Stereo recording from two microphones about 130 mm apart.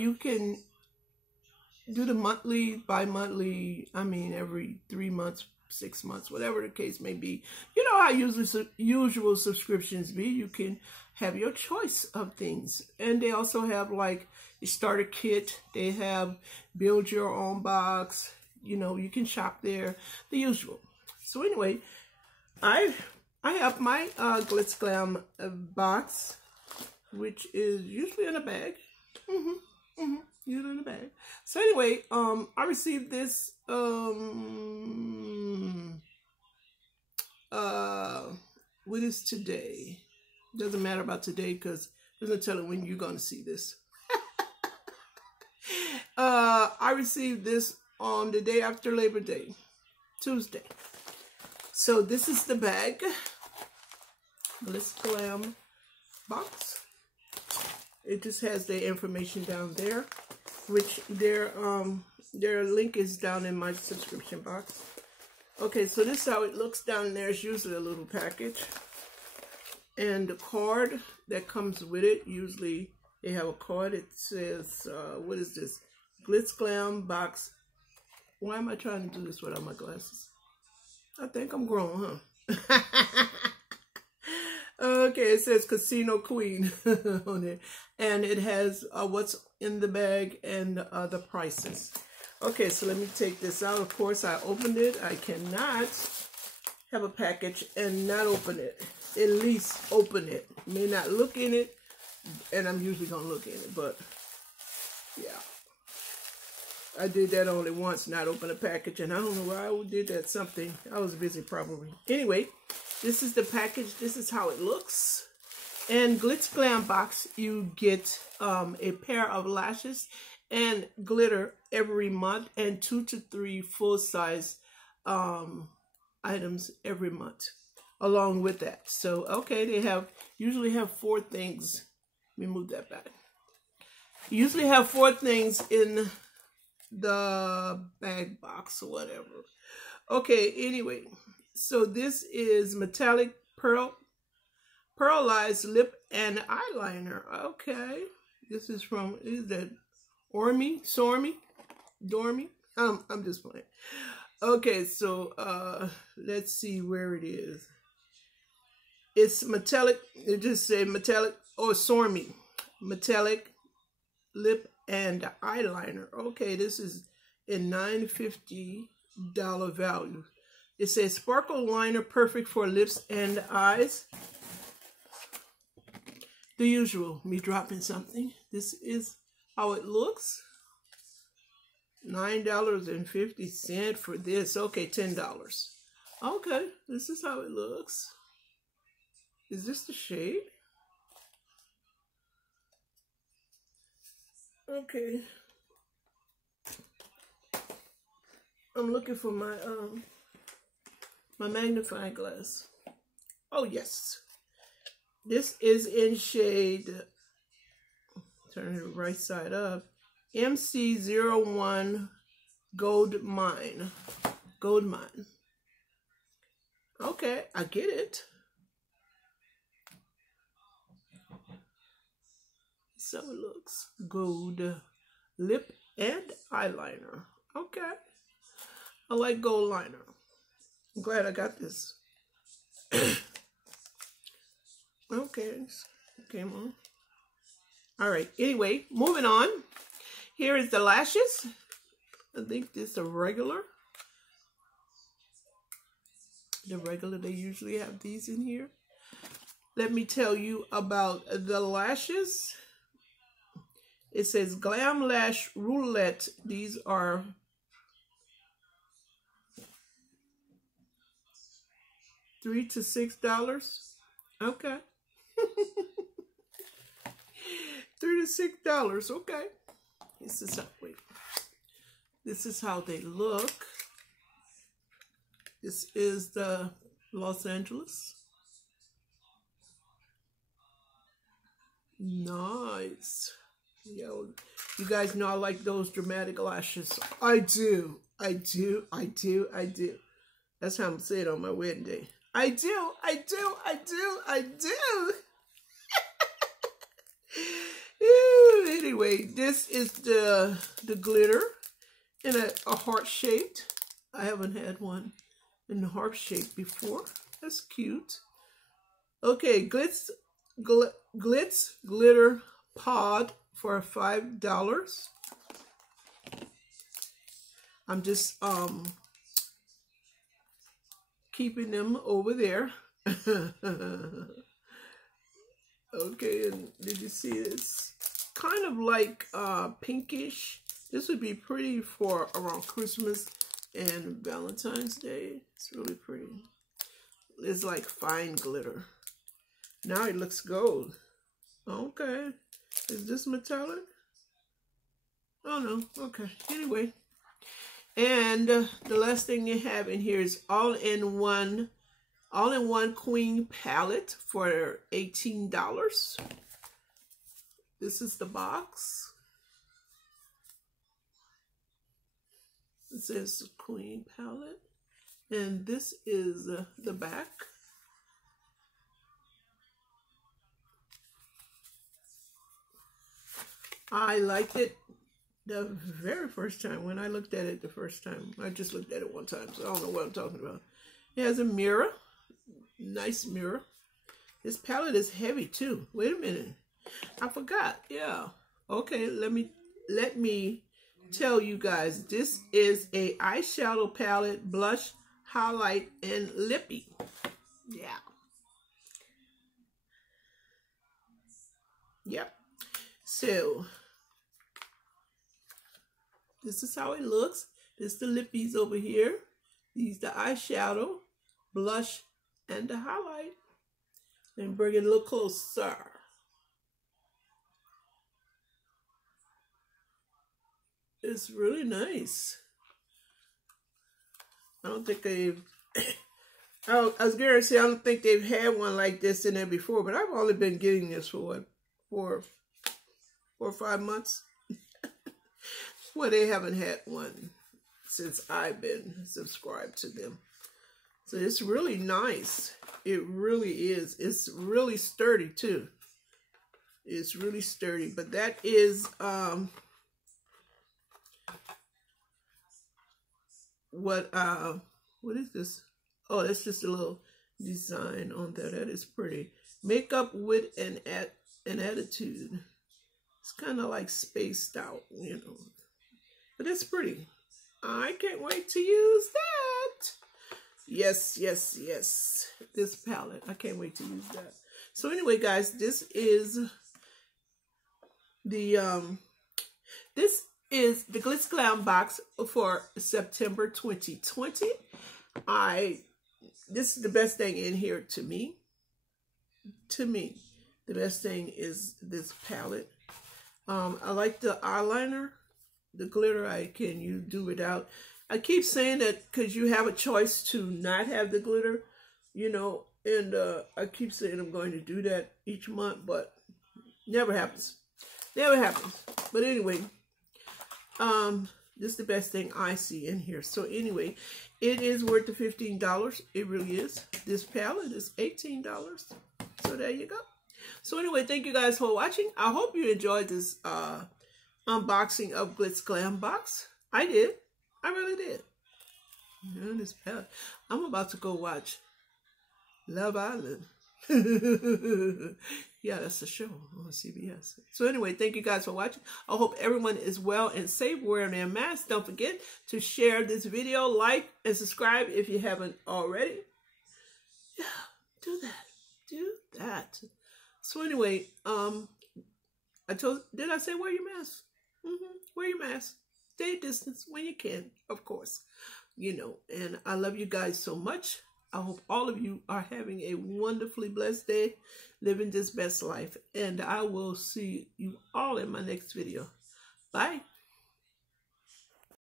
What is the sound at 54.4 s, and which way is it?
Speech, 10° left (ahead or behind).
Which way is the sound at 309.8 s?
5° left (ahead or behind).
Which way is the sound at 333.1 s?
25° left (ahead or behind).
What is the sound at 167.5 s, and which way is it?
Speech, 5° left (ahead or behind).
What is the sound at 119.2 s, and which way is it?
Speech, 10° left (ahead or behind).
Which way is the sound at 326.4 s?
45° left (ahead or behind).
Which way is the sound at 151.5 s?
5° right (ahead or behind).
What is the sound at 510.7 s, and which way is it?
Speech, 10° left (ahead or behind).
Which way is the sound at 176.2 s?
10° left (ahead or behind).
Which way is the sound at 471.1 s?
10° left (ahead or behind).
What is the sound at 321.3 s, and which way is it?
Speech, 15° left (ahead or behind).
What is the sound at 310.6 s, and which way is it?
Speech, 10° left (ahead or behind).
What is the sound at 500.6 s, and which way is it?
Speech, 15° left (ahead or behind).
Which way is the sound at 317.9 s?
5° left (ahead or behind).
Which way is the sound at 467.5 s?
10° left (ahead or behind).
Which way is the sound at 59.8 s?
10° left (ahead or behind).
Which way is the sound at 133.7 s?
10° left (ahead or behind).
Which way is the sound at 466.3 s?
5° left (ahead or behind).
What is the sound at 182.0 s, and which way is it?
Speech, 10° left (ahead or behind).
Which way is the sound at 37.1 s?
5° left (ahead or behind).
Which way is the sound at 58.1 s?
15° left (ahead or behind).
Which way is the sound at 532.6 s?
5° left (ahead or behind).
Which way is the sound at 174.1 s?
10° right (ahead or behind).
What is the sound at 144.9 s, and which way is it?
Speech, 5° left (ahead or behind).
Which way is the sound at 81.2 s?
10° left (ahead or behind).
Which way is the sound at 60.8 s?
15° left (ahead or behind).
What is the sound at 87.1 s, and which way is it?
Speech, centre (ahead or behind).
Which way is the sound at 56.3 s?
10° left (ahead or behind).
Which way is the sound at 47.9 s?
5° left (ahead or behind).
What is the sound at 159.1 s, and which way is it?
Speech, 5° left (ahead or behind).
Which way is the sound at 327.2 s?
15° left (ahead or behind).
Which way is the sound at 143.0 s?
5° left (ahead or behind).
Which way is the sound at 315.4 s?
Centre (ahead or behind).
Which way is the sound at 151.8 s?
10° left (ahead or behind).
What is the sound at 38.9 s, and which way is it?
Speech, 5° left (ahead or behind).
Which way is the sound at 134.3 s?
10° left (ahead or behind).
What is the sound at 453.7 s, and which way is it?
Speech, 5° left (ahead or behind).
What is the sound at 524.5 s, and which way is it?
A man's voice, 5° left (ahead or behind).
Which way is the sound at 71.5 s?
10° left (ahead or behind).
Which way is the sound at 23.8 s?
10° left (ahead or behind).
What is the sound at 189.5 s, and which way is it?
Speech, 10° left (ahead or behind).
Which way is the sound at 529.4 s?
5° left (ahead or behind).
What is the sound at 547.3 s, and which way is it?
Hiccup, 10° left (ahead or behind).